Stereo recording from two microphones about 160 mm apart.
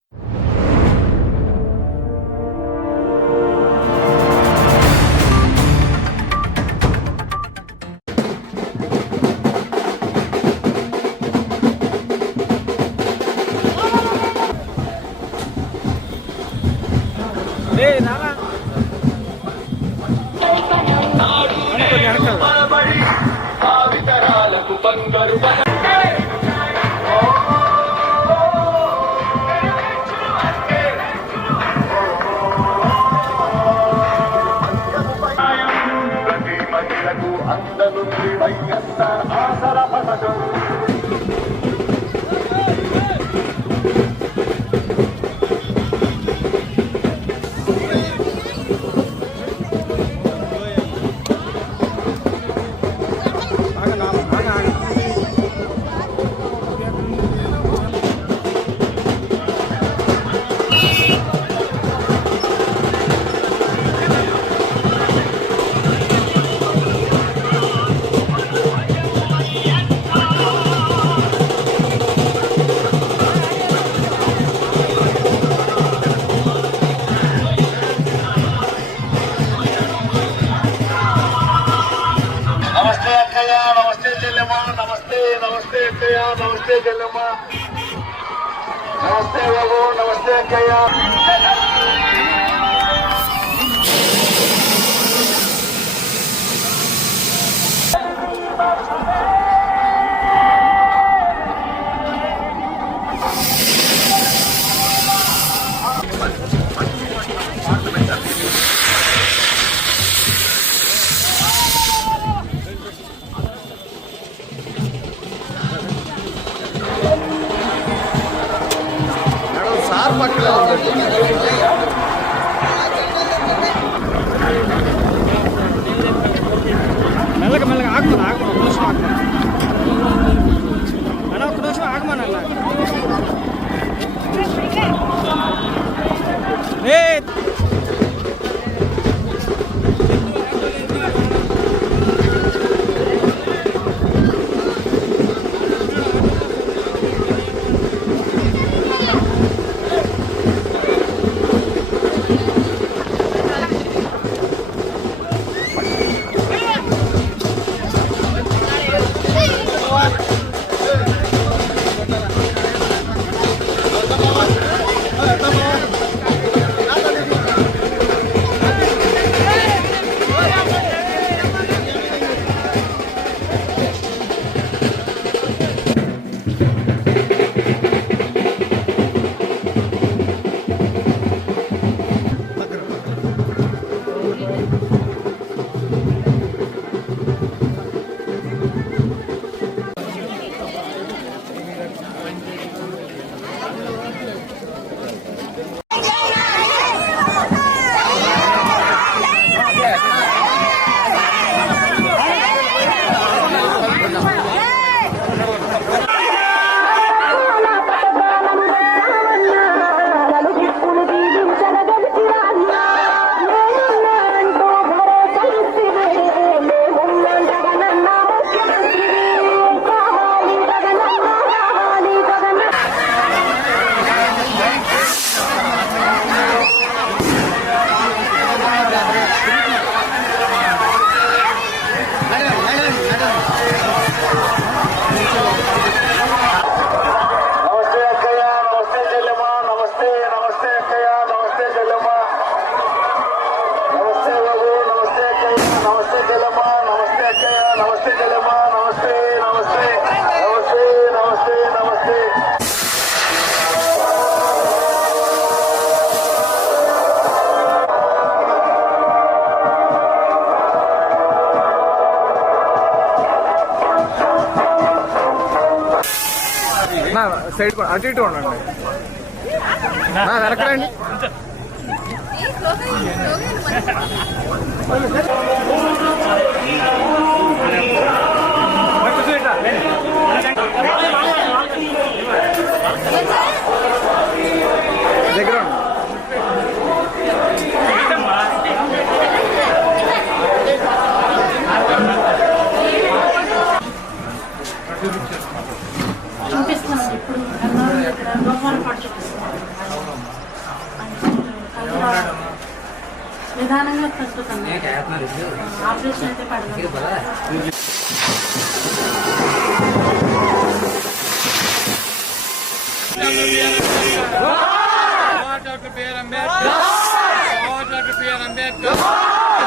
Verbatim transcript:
నమస్తే చెల్లెమ్మ, నమస్తే బాబు, నమస్తే అక్కయ్య. మెల్లగా మెల్లగా ఆగమని ఆగమని ఒక నిమిషం ఆగమని అన్న ఒక నిమిషం ఆగమని అన్న సైడ్ అటు ఇటు ఉండండి వెనకరండి దగ్గర చూపిస్తున్నాను ఇప్పుడు బొమ్మలు పాటు చూపిస్తున్నాను నిదానంగా ప్రస్తుతం ఆపరేషన్ అయితే పడదు. Doctor BR Ambedkar doctor BR Ambedkar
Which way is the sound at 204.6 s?
20° right (ahead or behind).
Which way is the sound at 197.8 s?
15° right (ahead or behind).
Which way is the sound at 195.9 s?
20° right (ahead or behind).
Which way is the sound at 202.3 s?
15° right (ahead or behind).